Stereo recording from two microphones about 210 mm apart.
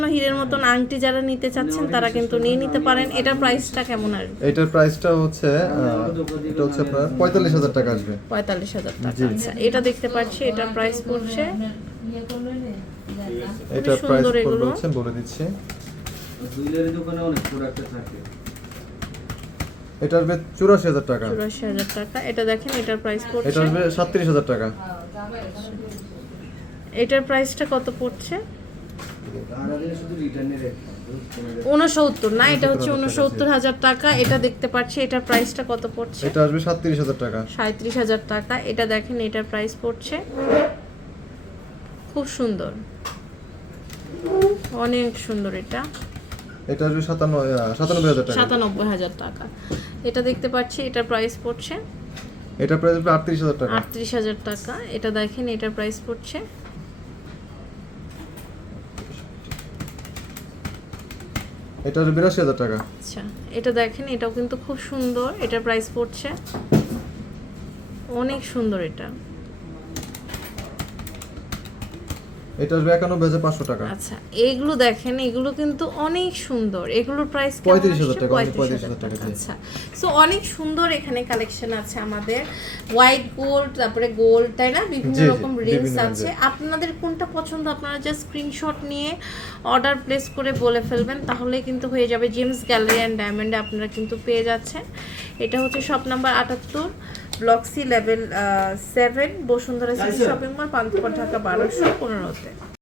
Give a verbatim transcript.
হীরের মতন আংটি যারা নিতে চাচ্ছেন তারা কিন্তু নিয়ে নিতে পারেন। এটার প্রাইসটা কেমন আসবে? এটার প্রাইসটা হচ্ছে এটা হচ্ছে আপনার পঁয়তাল্লিশ হাজার টাকা আসবে। পঁয়তাল্লিশ হাজার টাকা। আচ্ছা, এটা দেখতে পাচ্ছি এটার প্রাইস পড়ছে, এটার প্রাইস পড়বে হচ্ছে বলে দিচ্ছি, জুয়েলারি দোকানে অনেক প্রোডাক্ট থাকে, এটার বেশ চুরাশি হাজার টাকা। চুরাশি হাজার টাকা। এটা দেখেন এটার প্রাইস পড়ছে, এটার বেশ সাতত্রিশ হাজার টাকা। এটার প্রাইসটা কত পড়ছে? ঊনসত্তর না, এটা হচ্ছে ঊনসত্তর হাজার টাকা। এটা দেখতে পাচ্ছি এটার প্রাইসটা কত পড়ছে? এটা আসবে সাঁত্রিশ হাজার টাকা। সাঁত্রিশ হাজার টাকা। এটা দেখেন এটার প্রাইস পড়ছে, খুব সুন্দর, অনেক সুন্দর। এটা এটা আসবে সাতানব্বই হাজার টাকা। সাতানব্বই হাজার টাকা। এটা দেখতে পাচ্ছি এটার প্রাইস পড়ছে, এটা প্রাইস হবে আটত্রিশ হাজার টাকা। আটত্রিশ হাজার টাকা। এটা দেখেন এটার প্রাইস পড়ছে, এটা হলো বিরাশি হাজার টাকা। আচ্ছা, এটা দেখেন এটাও কিন্তু খুব সুন্দর, এটার প্রাইস পড়ছে অনেক সুন্দর। এটা এটা হলো একানব্বই হাজার পাঁচশো টাকা। আচ্ছা, এগুলো দেখেন এগুলো কিন্তু অনেক সুন্দর, এগুলোর প্রাইস পঁয়ত্রিশ হাজার টাকা। পঁয়ত্রিশ হাজার টাকা। আচ্ছা, সো অনেক সুন্দর এখানে কালেকশন আছে আমাদের, হোয়াইট গোল্ড, তারপরে গোল্ড, তাই না, বিভিন্ন রকম রিংস আছে। আপনাদের কোনটা পছন্দ আপনারা জাস্ট স্ক্রিনশট নিয়ে অর্ডার প্লেস করে বলে ফেলবেন, তাহলে কিন্তু হয়ে যাবে। জেমস গ্যালারি অ্যান্ড ডায়মন্ডে আপনারা কিন্তু পেয়ে যাচ্ছেন। এটা হচ্ছে শপ নাম্বার আটাত্তর, block sea level seven, Bashundhara city shopping mall, Panthapath, Dhaka বারোশো পনেরোতে।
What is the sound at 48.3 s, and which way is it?
Speech, 35° left (ahead or behind).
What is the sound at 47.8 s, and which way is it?
A man's voice, 25° left (ahead or behind).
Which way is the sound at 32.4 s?
20° left (ahead or behind).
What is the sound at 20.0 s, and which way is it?
A woman's voice, 15° left (ahead or behind).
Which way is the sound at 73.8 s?
Centre (ahead or behind).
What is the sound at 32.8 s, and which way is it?
A woman's voice, 30° left (ahead or behind).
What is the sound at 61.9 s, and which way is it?
A woman's voice, 20° left (ahead or behind).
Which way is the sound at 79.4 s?
25° left (ahead or behind).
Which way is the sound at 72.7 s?
20° left (ahead or behind).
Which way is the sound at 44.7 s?
10° left (ahead or behind).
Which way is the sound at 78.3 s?
10° left (ahead or behind).